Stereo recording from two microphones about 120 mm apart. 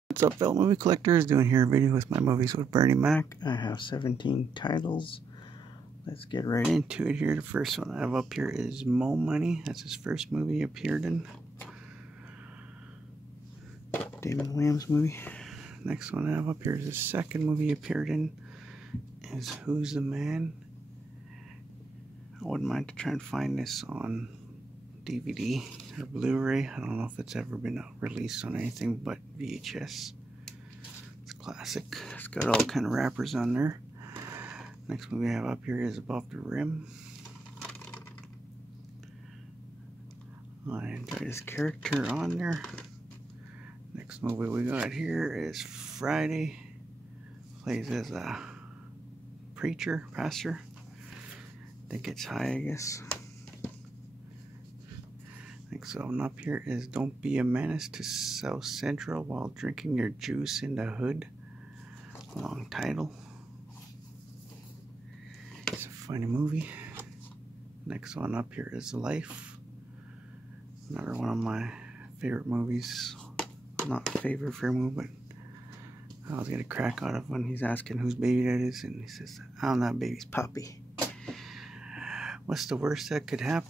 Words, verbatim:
What's up, fellow movie collectors? Doing here a video with my movies with Bernie Mac. I have seventeen titles. Let's get right into it here. The first one I have up here is Mo Money. That's his first movie he appeared in. Damon Wayans movie. Next one I have up here is the second movie he appeared in. Is Who's the Man? I wouldn't mind to try and find this on D V D or Blu-ray. I don't know if it's ever been released on anything but V H S. It's classic. It's got all kind of wrappers on there. Next movie I have up here is Above the Rim. I enjoy this character on there. Next movie we got here is Friday. Plays as a preacher, pastor. I think it's high, I guess. Next one up here is Don't Be a Menace to South Central While Drinking Your Juice in the Hood. Long title. It's a funny movie. Next one up here is Life. Another one of my favorite movies. Not favorite favorite movie, but I was getting a crack out of when he's asking whose baby that is, and he says, I'm that baby's puppy. What's the worst that could happen?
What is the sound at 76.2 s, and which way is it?
Speech, 15° right (ahead or behind).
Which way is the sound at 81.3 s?
Centre (ahead or behind).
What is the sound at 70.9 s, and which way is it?
Speech, 10° right (ahead or behind).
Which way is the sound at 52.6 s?
25° left (ahead or behind).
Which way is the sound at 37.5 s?
10° left (ahead or behind).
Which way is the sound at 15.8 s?
10° right (ahead or behind).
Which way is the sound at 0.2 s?
25° right (ahead or behind).